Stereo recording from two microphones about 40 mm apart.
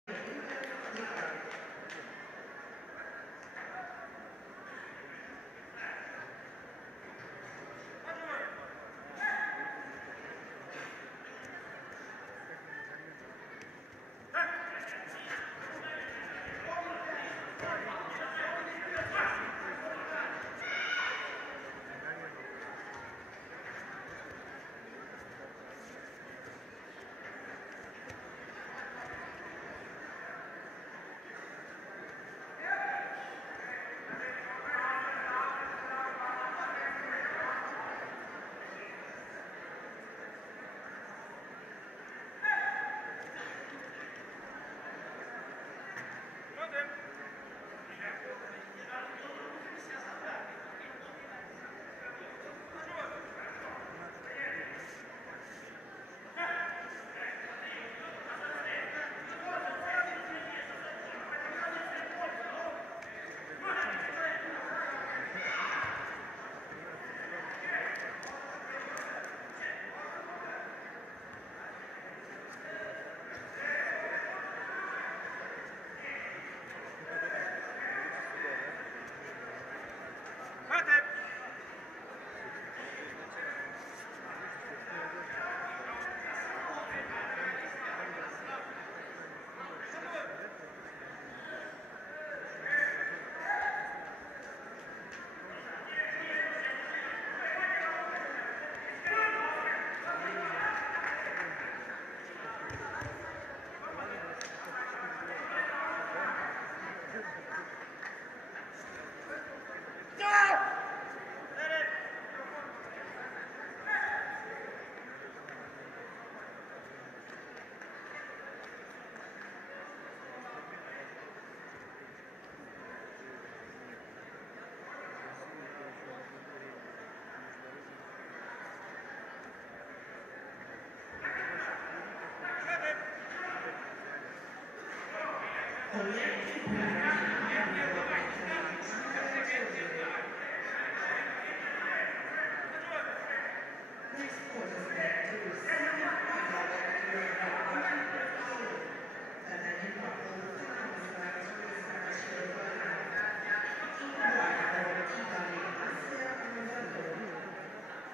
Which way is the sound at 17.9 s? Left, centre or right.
Centre.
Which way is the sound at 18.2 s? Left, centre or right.
Left.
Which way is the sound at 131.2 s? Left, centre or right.
Left.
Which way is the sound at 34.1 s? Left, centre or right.
Left.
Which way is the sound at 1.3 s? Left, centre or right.
Centre.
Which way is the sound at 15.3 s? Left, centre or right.
Centre.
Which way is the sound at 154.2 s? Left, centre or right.
Left.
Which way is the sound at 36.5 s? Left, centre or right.
Left.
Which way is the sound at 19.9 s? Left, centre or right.
Centre.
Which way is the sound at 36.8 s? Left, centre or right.
Centre.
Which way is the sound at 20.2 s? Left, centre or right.
Centre.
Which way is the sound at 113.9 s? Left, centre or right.
Left.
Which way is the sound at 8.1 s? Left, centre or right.
Centre.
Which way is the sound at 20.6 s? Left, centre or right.
Left.